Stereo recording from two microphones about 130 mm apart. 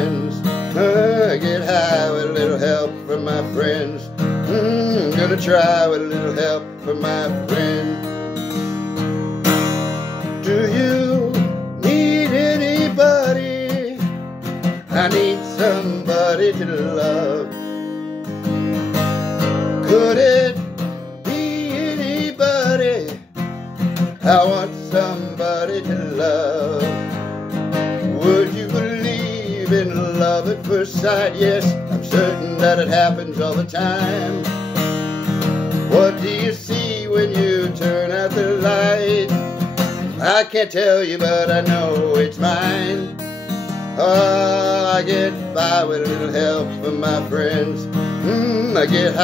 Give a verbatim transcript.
I get high with a little help from my friends. Mm, gonna try with a little help from my friend. Do you need anybody? I need somebody to love. Could it be anybody? I want somebody to love. Would you believe in love at first sight? Yes, I'm certain that it happens all the time. What do you see when you turn out the light? I can't tell you, but I know it's mine. Oh, I get by with a little help from my friends. Mm, I get high.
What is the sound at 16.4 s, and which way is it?
Music, 5° left (ahead or behind).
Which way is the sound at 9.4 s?
25° right (ahead or behind).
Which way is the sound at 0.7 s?
5° left (ahead or behind).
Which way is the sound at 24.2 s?
5° left (ahead or behind).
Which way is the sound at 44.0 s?
5° left (ahead or behind).